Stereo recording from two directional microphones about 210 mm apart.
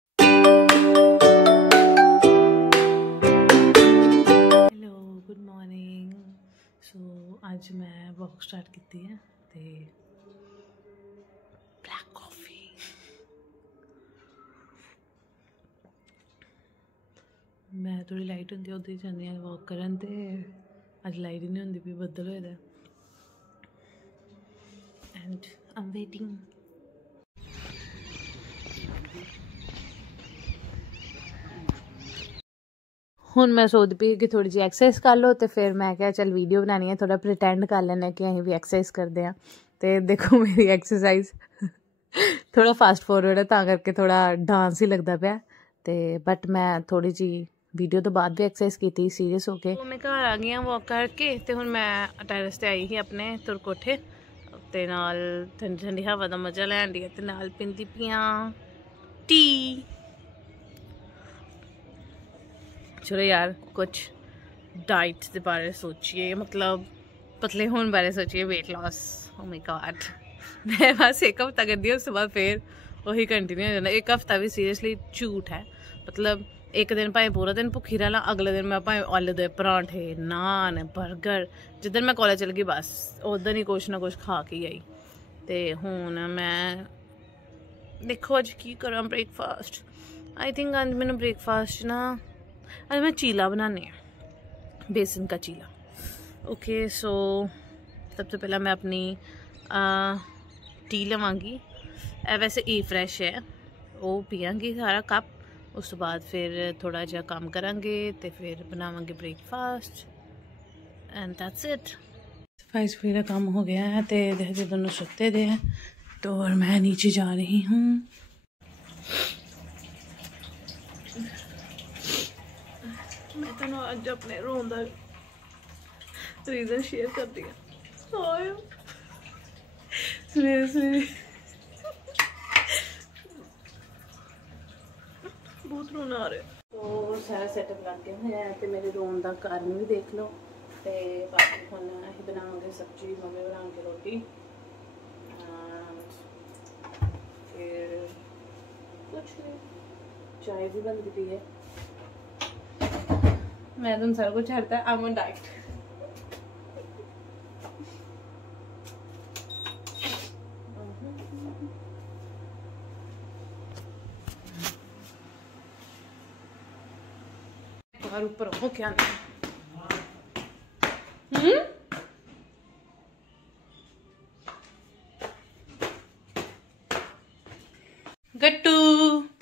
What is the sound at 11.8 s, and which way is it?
Whispering, 5° right (ahead or behind).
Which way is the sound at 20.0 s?
10° right (ahead or behind).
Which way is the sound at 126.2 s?
5° right (ahead or behind).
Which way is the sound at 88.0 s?
Centre (ahead or behind).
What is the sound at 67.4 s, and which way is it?
Speech, centre (ahead or behind).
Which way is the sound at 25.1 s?
5° right (ahead or behind).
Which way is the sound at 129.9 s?
5° right (ahead or behind).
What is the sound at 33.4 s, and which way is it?
A woman's voice, 30° left (ahead or behind).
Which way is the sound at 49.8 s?
15° right (ahead or behind).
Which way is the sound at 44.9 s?
15° left (ahead or behind).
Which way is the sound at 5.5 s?
5° right (ahead or behind).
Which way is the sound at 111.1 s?
5° right (ahead or behind).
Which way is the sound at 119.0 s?
15° right (ahead or behind).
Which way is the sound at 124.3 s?
5° right (ahead or behind).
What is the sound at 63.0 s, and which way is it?
Speech, 10° right (ahead or behind).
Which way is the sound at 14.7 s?
10° right (ahead or behind).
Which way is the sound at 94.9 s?
5° right (ahead or behind).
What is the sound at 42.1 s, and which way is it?
A woman's voice, 25° left (ahead or behind).